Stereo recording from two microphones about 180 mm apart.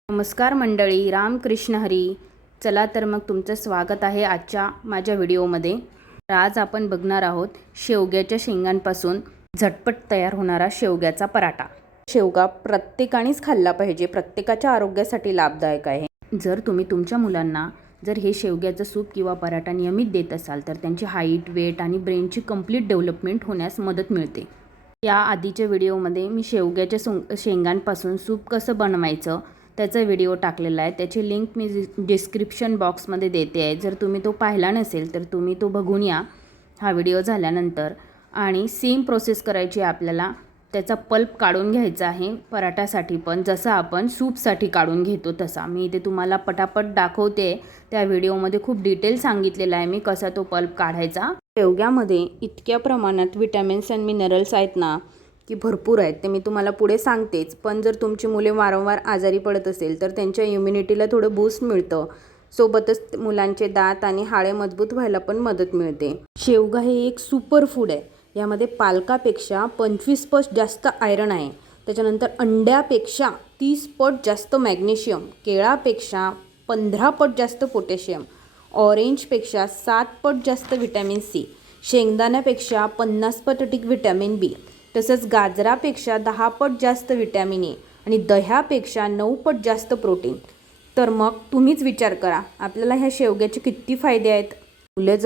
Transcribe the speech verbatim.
नमस्कार मंडळी, रामकृष्ण हरी. चला तर मग तुमचं स्वागत आहे आजच्या माझ्या व्हिडिओमध्ये. आज आपण बघणार आहोत शेवग्याच्या शेंगांपासून झटपट तयार होणारा शेवग्याचा पराठा. शेवगा प्रत्येकानेच खाल्ला पाहिजे, प्रत्येकाच्या आरोग्यासाठी लाभदायक आहे. जर तुम्ही तुमच्या मुलांना जर हे शेवग्याचं सूप किंवा पराठा नियमित देत असाल तर त्यांची हाईट, वेट आणि ब्रेनची कंप्लीट डेव्हलपमेंट होण्यास मदत मिळते. या आधीच्या व्हिडिओमध्ये मी शेवग्याच्या शेंगांपासून सूप कसं बनवायचं त्याचा व्हिडिओ टाकलेला आहे. त्याची लिंक मी डिस्क्रिप्शन बॉक्समध्ये देते आहे. जर तुम्ही तो पाहिला नसेल तर तुम्ही तो बघून या हा व्हिडिओ झाल्यानंतर. आणि सेम प्रोसेस करायची आपल्याला. त्याचा पल्प काढून घ्यायचा आहे पराठासाठी, पण जसं आपण सूपसाठी काढून घेतो तसा. मी इथे तुम्हाला पटापट दाखवते. त्या व्हिडिओमध्ये खूप डिटेल सांगितलेलं आहे मी कसा तो पल्प काढायचा. शेवग्यामध्ये इतक्या प्रमाणात विटॅमिन्स अँड मिनरल्स आहेत ना की भरपूर आहेत. ते मी तुम्हाला पुढे सांगतेच. पण जर तुमची मुले वारंवार आजारी पडत असेल तर त्यांच्या इम्युनिटीला थोडं बूस्ट मिळतं. सोबतच मुलांचे दात आणि हाडे मजबूत व्हायला पण मदत मिळते. शेवगा हे एक सुपर फूड आहे. यामध्ये पालकापेक्षा पंचवीस पट जास्त आयरन आहे. त्याच्यानंतर अंड्यापेक्षा तीस पट जास्त मॅग्नेशियम, केळापेक्षा पंधरा पट जास्त पोटॅशियम, ऑरेंजपेक्षा सात पट जास्त व्हिटॅमिन सी, शेंगदाण्यापेक्षा पन्नास पट अधिक व्हिटॅमिन बी, तसंच गाजरापेक्षा दहा पट जास्त व्हिटॅमिन ए आणि दह्यापेक्षा नऊ पट जास्त प्रोटीन. तर मग तुम्हीच विचार करा आपल्याला ह्या शेवग्याचे किती फायदे आहेत. मुलं जर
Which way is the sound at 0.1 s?
20° right (ahead or behind).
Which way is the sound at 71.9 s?
25° right (ahead or behind).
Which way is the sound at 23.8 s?
15° right (ahead or behind).